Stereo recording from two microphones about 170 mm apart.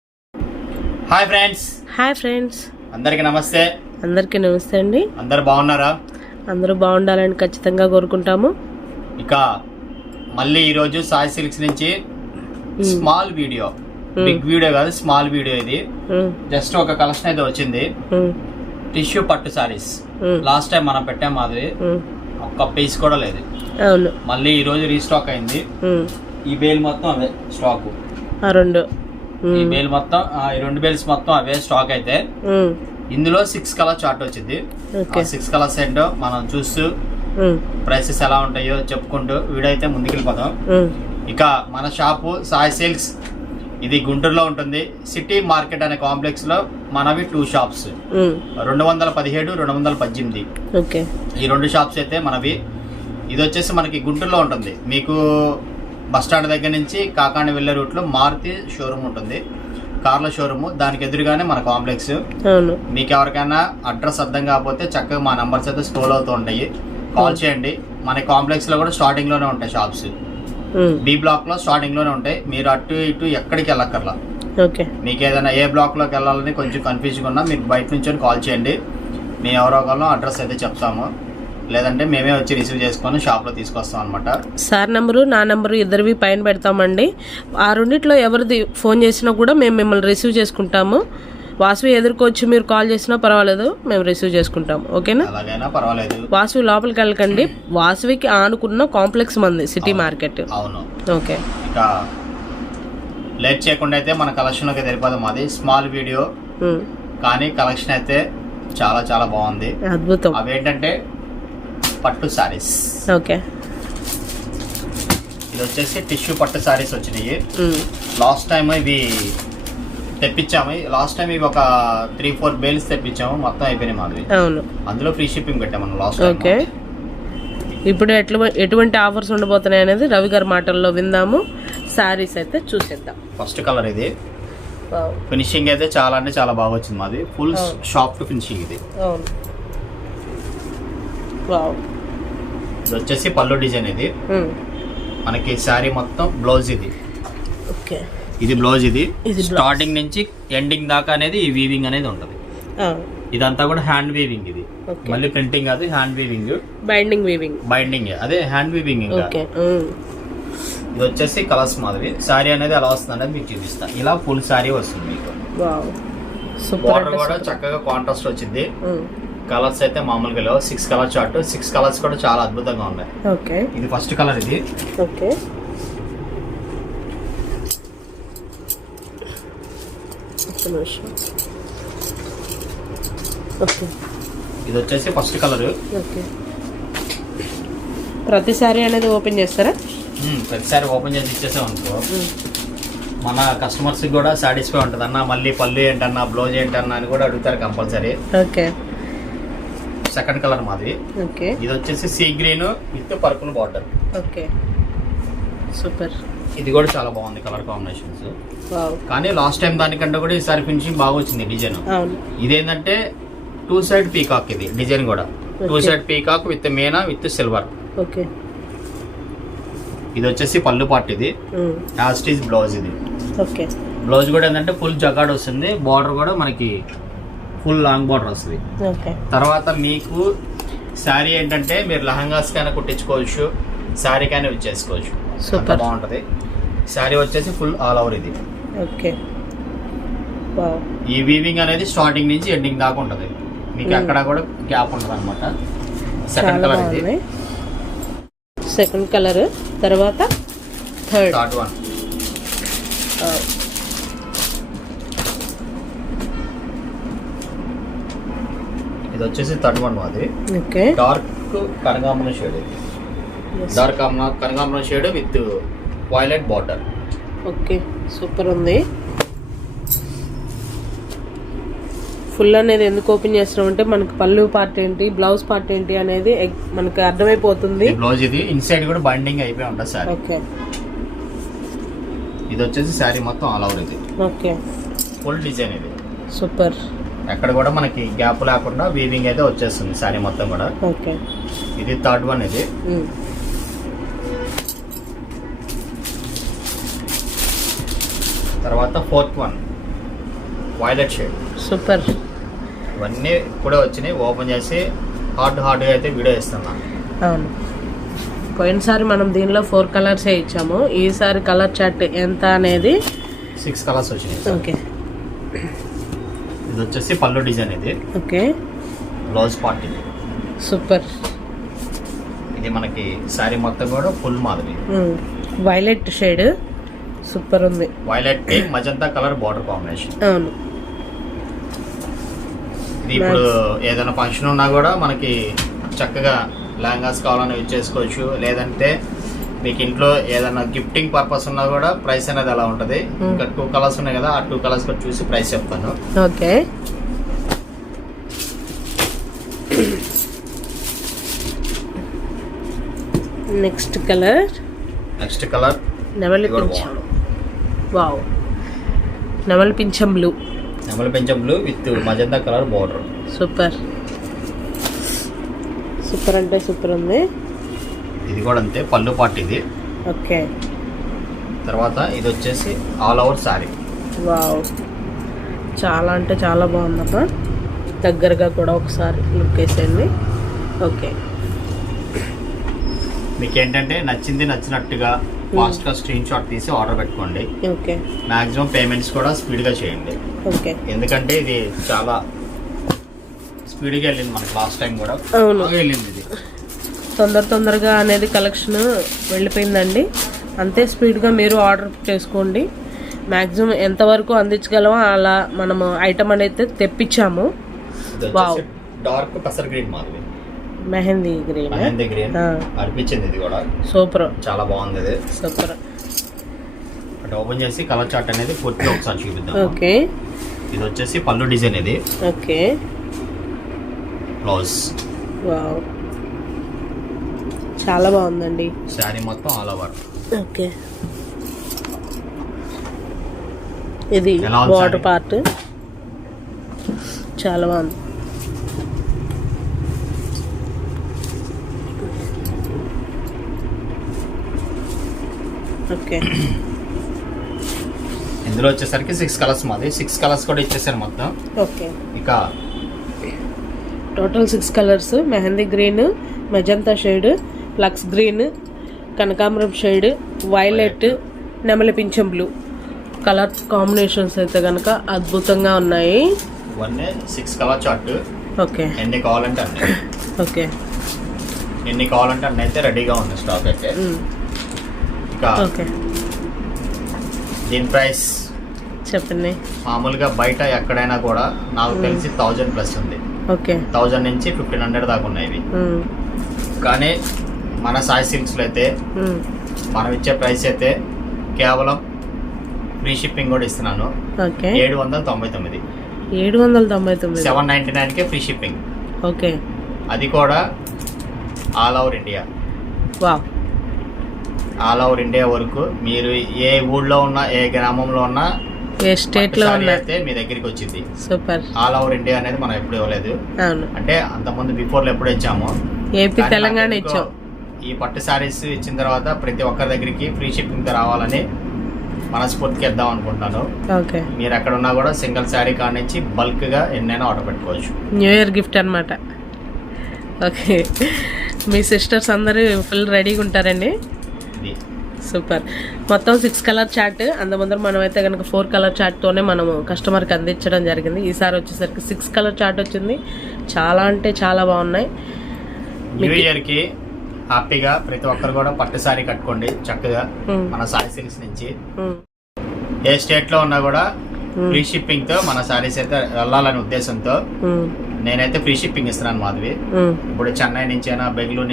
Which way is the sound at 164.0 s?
15° left (ahead or behind).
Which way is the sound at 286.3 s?
30° right (ahead or behind).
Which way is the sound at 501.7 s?
Centre (ahead or behind).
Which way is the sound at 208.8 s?
5° left (ahead or behind).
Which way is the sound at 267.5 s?
Centre (ahead or behind).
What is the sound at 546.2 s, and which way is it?
Speech, centre (ahead or behind).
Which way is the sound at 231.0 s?
10° left (ahead or behind).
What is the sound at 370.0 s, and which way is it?
Speech, 10° left (ahead or behind).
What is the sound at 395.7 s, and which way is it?
Speech, 15° right (ahead or behind).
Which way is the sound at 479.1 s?
Centre (ahead or behind).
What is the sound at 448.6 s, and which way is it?
Speech, 5° left (ahead or behind).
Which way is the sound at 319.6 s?
5° left (ahead or behind).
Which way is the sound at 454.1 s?
Centre (ahead or behind).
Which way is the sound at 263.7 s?
5° left (ahead or behind).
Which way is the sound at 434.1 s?
5° left (ahead or behind).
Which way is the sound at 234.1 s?
Centre (ahead or behind).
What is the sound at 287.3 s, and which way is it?
A man's voice, 10° left (ahead or behind).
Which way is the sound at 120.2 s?
5° left (ahead or behind).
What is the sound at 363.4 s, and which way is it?
Speech, centre (ahead or behind).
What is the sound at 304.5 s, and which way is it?
Speech, centre (ahead or behind).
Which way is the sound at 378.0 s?
Centre (ahead or behind).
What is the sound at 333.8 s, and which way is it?
A man's voice, 5° left (ahead or behind).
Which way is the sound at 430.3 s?
15° right (ahead or behind).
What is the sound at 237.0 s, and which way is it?
Speech, 10° left (ahead or behind).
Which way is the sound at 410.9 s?
Centre (ahead or behind).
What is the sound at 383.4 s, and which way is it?
Speech, 10° left (ahead or behind).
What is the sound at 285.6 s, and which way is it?
A man's voice, 10° left (ahead or behind).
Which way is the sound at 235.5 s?
Centre (ahead or behind).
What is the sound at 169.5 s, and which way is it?
Speech, centre (ahead or behind).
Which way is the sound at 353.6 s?
5° left (ahead or behind).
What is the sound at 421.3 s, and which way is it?
Speech, 5° left (ahead or behind).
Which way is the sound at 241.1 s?
5° left (ahead or behind).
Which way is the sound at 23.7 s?
5° right (ahead or behind).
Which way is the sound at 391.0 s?
5° left (ahead or behind).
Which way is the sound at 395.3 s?
10° left (ahead or behind).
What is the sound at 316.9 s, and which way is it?
Speech, 10° left (ahead or behind).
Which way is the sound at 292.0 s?
10° left (ahead or behind).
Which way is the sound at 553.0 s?
Centre (ahead or behind).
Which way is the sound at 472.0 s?
Centre (ahead or behind).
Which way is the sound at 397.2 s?
10° right (ahead or behind).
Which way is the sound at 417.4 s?
10° left (ahead or behind).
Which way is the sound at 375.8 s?
10° right (ahead or behind).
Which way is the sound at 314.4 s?
Centre (ahead or behind).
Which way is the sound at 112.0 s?
Centre (ahead or behind).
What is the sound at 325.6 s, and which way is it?
A woman's voice, 15° right (ahead or behind).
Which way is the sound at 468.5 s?
Centre (ahead or behind).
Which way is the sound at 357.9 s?
Centre (ahead or behind).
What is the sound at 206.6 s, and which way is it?
Speech, 5° left (ahead or behind).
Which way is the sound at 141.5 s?
Centre (ahead or behind).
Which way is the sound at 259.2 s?
Centre (ahead or behind).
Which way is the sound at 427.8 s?
15° left (ahead or behind).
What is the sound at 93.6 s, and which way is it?
Speech, centre (ahead or behind).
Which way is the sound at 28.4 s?
5° right (ahead or behind).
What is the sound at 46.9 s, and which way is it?
A man's voice, centre (ahead or behind).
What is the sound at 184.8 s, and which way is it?
Speech, 10° left (ahead or behind).